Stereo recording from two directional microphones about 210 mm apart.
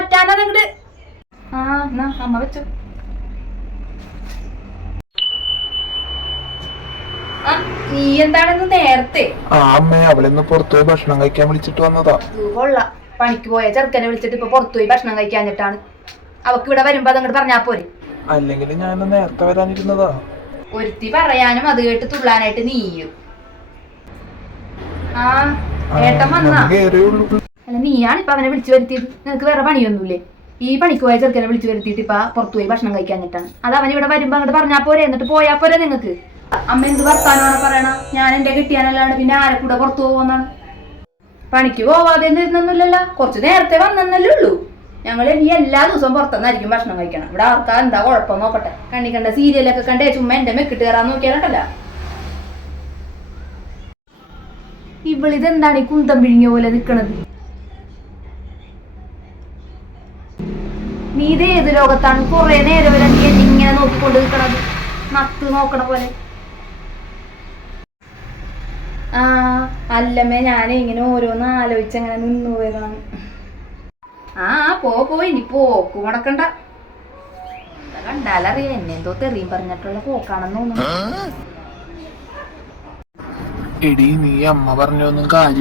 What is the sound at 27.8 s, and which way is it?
A woman's voice, 10° right (ahead or behind).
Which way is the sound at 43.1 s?
10° right (ahead or behind).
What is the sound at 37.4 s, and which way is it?
Speech, centre (ahead or behind).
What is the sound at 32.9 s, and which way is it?
A woman's voice, 10° right (ahead or behind).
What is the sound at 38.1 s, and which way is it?
A woman's voice, 15° right (ahead or behind).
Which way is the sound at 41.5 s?
15° right (ahead or behind).